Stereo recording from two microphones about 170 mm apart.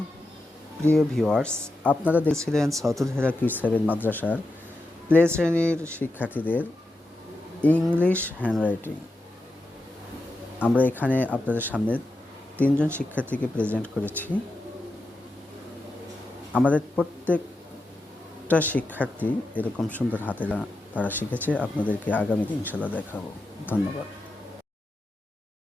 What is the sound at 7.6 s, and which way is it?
Speech, 10° left (ahead or behind).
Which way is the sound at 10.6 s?
10° left (ahead or behind).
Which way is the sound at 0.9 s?
Centre (ahead or behind).